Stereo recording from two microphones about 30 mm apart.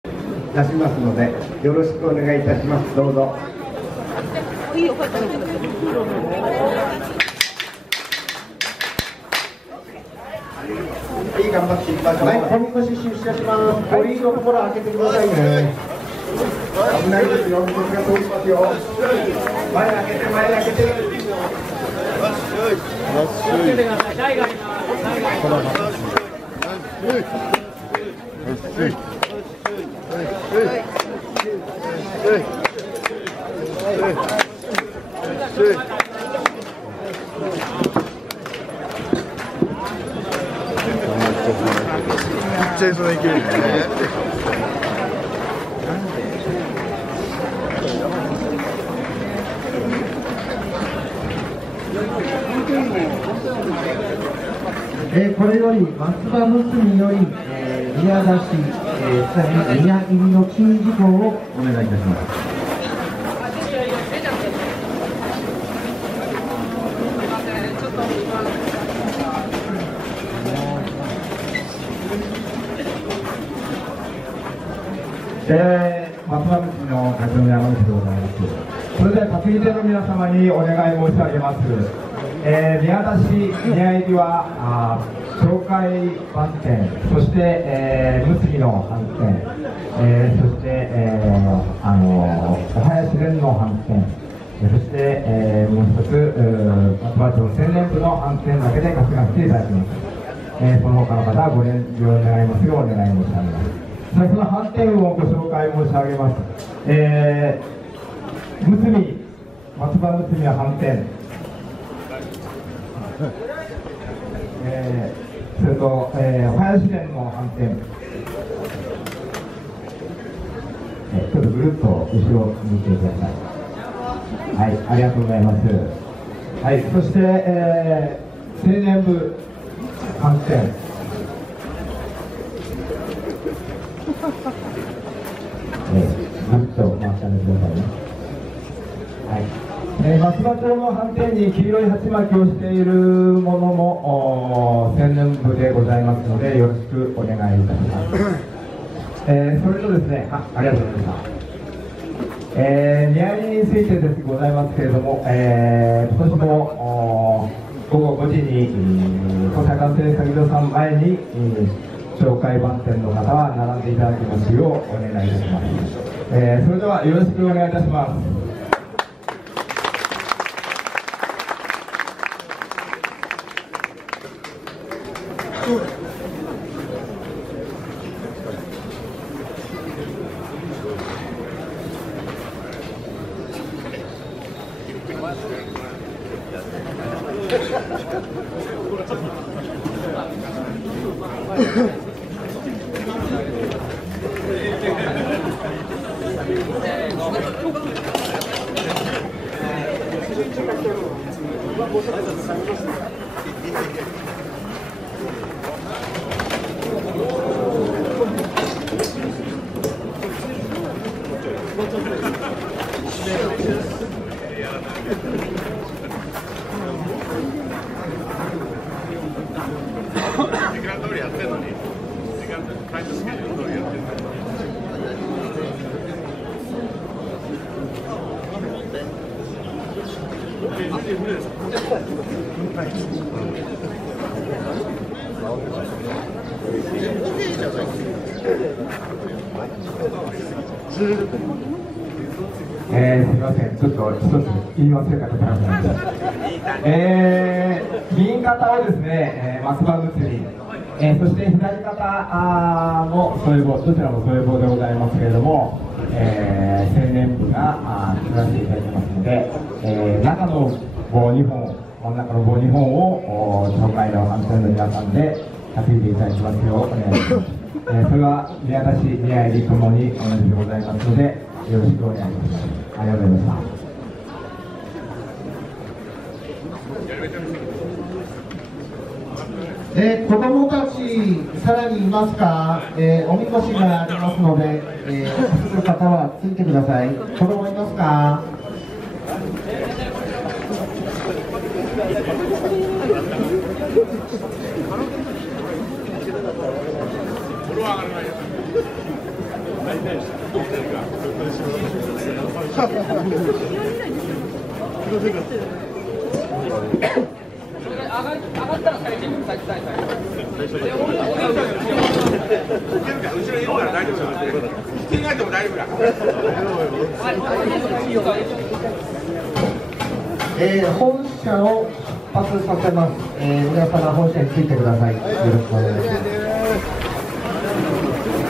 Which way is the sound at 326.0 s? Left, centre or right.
Left.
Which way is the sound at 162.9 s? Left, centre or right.
Centre.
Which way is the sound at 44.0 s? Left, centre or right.
Centre.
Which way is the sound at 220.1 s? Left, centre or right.
Right.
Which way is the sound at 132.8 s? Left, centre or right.
Centre.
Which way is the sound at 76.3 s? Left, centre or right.
Centre.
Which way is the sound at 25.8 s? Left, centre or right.
Centre.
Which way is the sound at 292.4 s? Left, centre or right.
Left.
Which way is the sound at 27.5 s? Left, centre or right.
Left.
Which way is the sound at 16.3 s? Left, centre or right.
Centre.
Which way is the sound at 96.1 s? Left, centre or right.
Centre.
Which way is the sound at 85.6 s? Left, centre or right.
Centre.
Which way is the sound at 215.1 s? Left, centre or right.
Centre.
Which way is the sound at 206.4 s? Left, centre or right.
Centre.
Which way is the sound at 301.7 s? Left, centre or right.
Centre.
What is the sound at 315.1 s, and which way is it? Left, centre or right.
Speech, centre.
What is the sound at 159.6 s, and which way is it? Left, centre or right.
A man's voice, centre.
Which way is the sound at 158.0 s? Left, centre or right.
Centre.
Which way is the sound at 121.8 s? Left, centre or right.
Left.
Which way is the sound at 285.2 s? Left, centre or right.
Centre.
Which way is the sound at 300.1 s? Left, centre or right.
Left.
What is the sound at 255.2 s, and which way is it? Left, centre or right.
A man's voice, centre.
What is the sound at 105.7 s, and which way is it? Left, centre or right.
Speech, centre.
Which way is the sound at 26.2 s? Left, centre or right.
Left.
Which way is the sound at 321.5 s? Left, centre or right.
Right.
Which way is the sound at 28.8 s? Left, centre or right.
Left.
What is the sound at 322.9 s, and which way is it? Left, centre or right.
Speech, centre.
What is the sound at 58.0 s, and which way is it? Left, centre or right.
Speech, centre.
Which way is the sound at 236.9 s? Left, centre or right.
Left.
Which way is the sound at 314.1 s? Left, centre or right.
Left.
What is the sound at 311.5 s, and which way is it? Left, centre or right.
Speech, centre.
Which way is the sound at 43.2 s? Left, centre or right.
Left.